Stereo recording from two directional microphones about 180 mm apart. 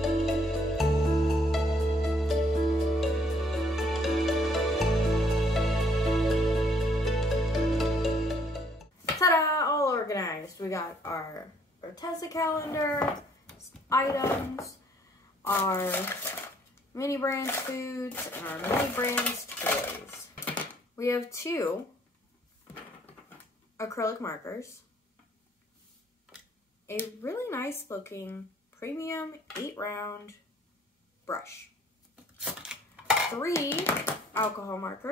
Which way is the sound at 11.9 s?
20° left (ahead or behind).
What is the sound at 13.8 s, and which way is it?
A woman's voice, 15° left (ahead or behind).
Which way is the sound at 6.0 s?
Centre (ahead or behind).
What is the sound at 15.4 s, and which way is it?
Speech, 15° left (ahead or behind).